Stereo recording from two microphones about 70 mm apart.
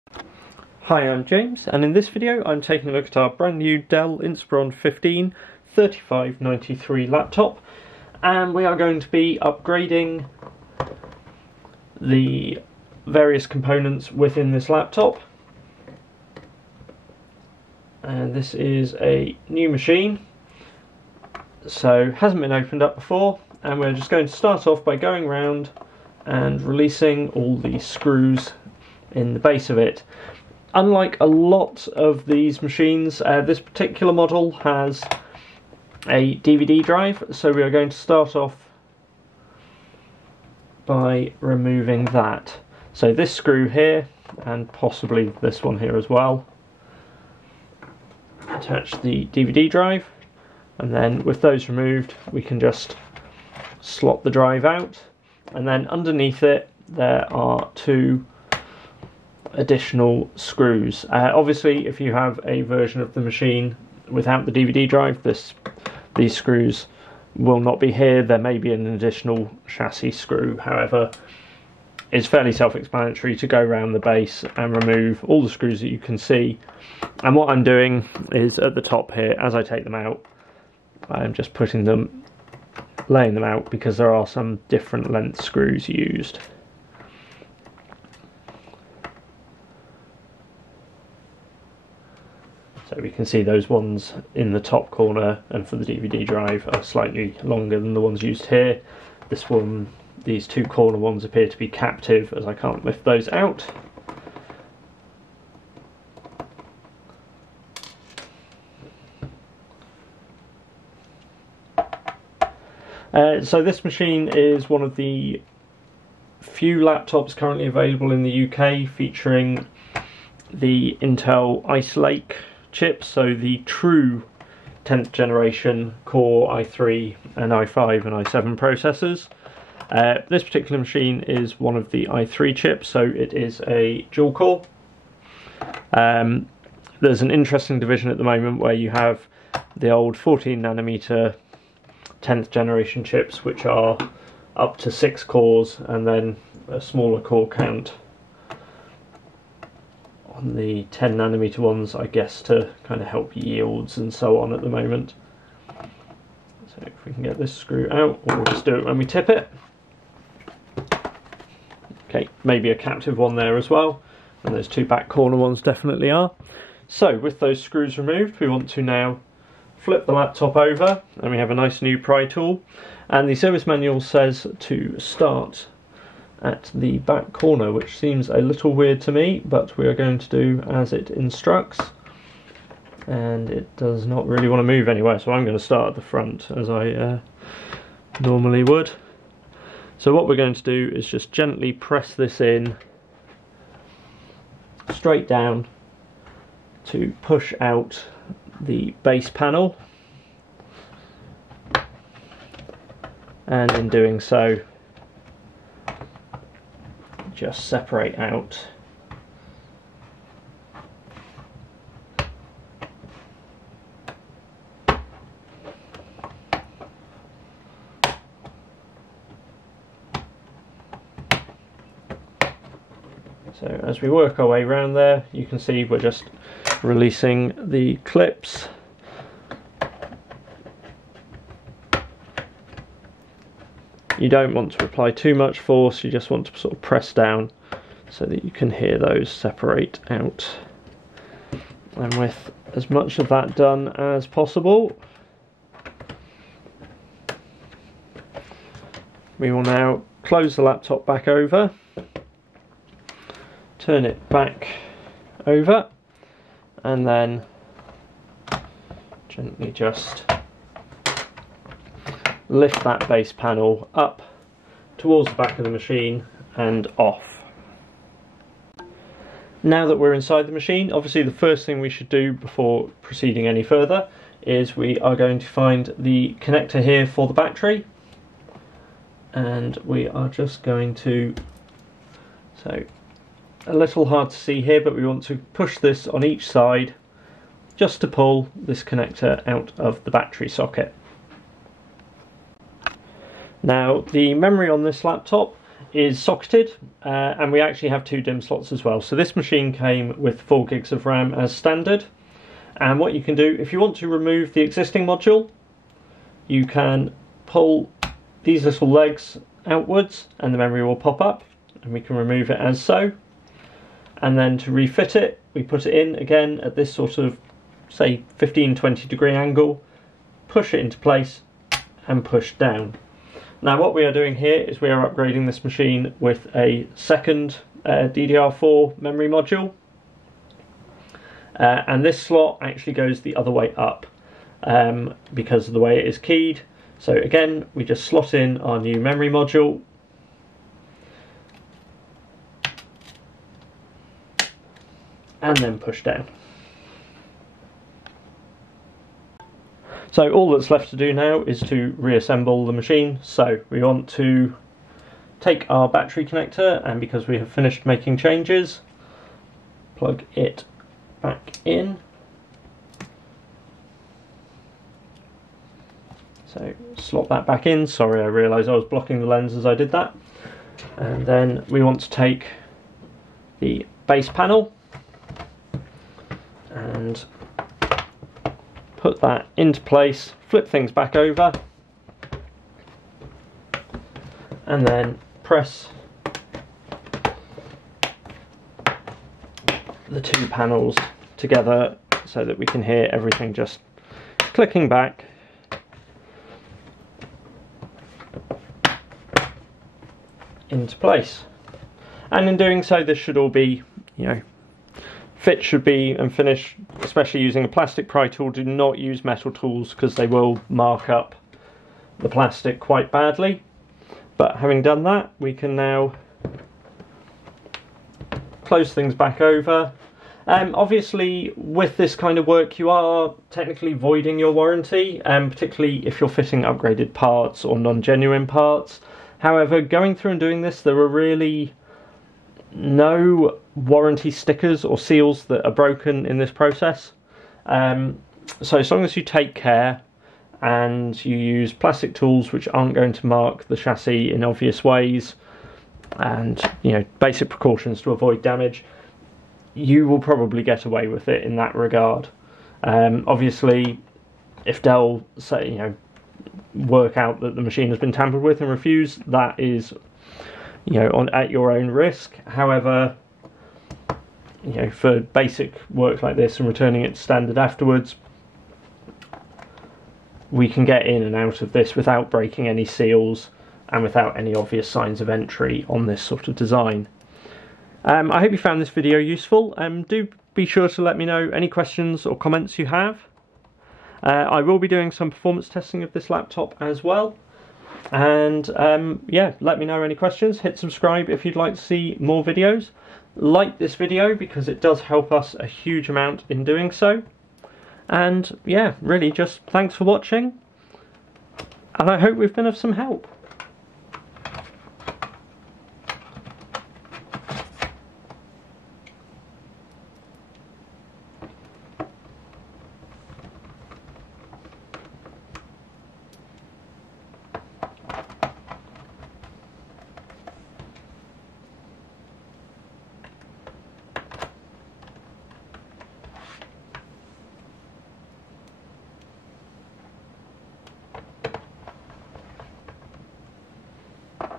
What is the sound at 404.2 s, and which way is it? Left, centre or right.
Speech, right.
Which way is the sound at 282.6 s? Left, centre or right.
Centre.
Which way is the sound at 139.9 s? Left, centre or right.
Centre.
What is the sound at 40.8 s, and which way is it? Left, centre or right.
Speech, centre.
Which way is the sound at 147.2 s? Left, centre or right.
Centre.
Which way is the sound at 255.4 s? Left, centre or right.
Centre.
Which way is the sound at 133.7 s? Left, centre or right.
Centre.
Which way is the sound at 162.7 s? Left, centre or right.
Centre.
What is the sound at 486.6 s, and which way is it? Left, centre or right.
Speech, centre.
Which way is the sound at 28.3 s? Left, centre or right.
Centre.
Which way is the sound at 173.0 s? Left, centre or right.
Centre.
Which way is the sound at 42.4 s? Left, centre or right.
Centre.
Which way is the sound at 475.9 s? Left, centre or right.
Centre.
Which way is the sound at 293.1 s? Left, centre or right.
Right.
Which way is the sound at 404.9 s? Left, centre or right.
Right.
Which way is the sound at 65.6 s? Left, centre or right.
Centre.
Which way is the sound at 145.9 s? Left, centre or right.
Centre.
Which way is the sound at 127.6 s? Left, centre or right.
Centre.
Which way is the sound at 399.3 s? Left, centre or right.
Centre.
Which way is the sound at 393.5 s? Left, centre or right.
Centre.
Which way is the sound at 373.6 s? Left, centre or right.
Centre.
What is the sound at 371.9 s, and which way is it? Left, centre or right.
Speech, centre.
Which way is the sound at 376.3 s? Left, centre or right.
Centre.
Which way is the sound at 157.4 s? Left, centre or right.
Centre.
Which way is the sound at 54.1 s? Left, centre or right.
Centre.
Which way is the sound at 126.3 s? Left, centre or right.
Centre.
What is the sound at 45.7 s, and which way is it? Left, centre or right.
Speech, centre.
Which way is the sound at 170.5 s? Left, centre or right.
Centre.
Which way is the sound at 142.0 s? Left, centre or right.
Centre.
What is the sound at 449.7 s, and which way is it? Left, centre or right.
Speech, centre.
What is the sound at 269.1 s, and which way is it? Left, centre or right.
A man's voice, right.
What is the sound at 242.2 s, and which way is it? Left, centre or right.
Speech, centre.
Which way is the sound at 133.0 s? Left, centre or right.
Centre.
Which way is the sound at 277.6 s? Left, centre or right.
Centre.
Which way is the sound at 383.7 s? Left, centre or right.
Centre.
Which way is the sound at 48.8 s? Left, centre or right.
Centre.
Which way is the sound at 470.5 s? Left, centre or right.
Centre.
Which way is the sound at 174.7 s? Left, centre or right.
Centre.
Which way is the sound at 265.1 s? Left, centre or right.
Centre.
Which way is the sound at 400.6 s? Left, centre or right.
Centre.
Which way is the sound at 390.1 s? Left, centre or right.
Centre.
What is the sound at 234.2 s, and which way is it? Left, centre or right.
Speech, centre.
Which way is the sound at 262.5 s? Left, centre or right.
Centre.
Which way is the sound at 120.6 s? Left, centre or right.
Right.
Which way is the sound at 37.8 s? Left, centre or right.
Centre.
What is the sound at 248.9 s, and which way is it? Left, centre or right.
Speech, centre.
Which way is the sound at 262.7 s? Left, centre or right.
Centre.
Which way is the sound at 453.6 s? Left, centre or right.
Centre.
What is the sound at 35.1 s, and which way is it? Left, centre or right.
Speech, centre.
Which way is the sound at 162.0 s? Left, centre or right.
Centre.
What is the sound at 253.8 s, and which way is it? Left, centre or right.
Speech, centre.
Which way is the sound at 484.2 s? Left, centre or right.
Right.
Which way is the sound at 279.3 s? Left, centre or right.
Centre.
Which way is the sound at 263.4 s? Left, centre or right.
Centre.